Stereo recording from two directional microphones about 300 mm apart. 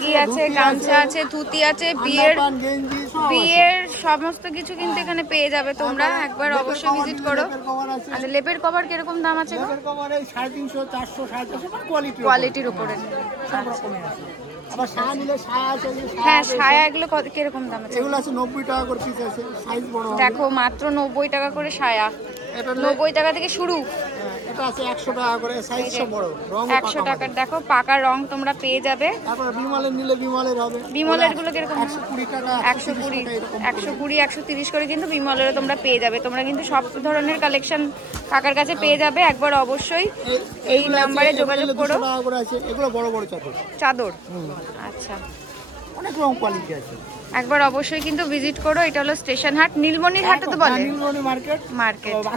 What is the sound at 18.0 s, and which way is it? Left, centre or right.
Speech, centre.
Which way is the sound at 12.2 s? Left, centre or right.
Centre.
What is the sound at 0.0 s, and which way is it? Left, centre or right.
A woman's voice, centre.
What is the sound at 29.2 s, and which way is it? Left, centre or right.
Speech, centre.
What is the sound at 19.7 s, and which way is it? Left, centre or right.
Speech, centre.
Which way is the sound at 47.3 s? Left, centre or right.
Centre.